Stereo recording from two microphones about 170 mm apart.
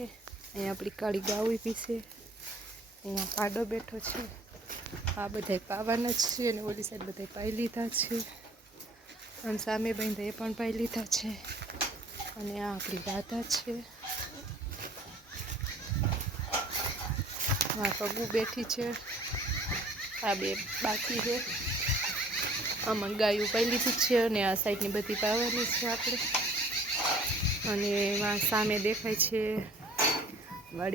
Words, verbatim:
અહીંયા આપણી કાળી ગાય ઊભી છે, અહીંયા પાડો બેઠો છે, આ બધા પાવાના જ છે અને ઓલી સાઈડ બધા પાઈ લીધા છે અને સામે બાંધા એ પણ પાઈ લીધા છે અને આ આપણી રાધા છે, આ પગું બેઠી છે, આ બે બાકી છે, આમાં ગાયું પાઈ લીધી છે અને આ સાઈડની બધી પાવાની છે આપણે અને એમાં સામે દેખાય છે વાડી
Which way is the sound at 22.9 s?
Centre (ahead or behind).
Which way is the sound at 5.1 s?
10° right (ahead or behind).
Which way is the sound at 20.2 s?
5° right (ahead or behind).